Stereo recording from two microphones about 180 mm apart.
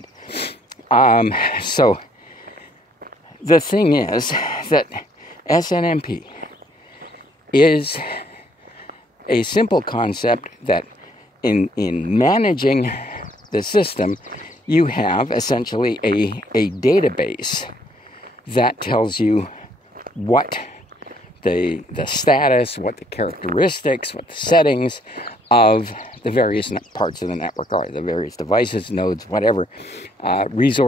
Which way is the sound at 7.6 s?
60° left (ahead or behind).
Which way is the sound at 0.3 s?
65° left (ahead or behind).